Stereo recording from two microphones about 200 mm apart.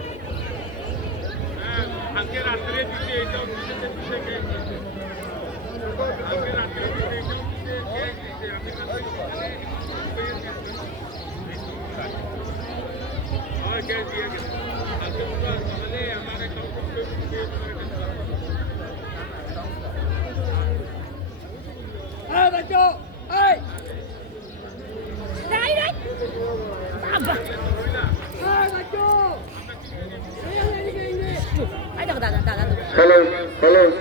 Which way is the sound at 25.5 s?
45° right (ahead or behind).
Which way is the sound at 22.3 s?
45° left (ahead or behind).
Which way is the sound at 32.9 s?
55° left (ahead or behind).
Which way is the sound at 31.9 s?
50° right (ahead or behind).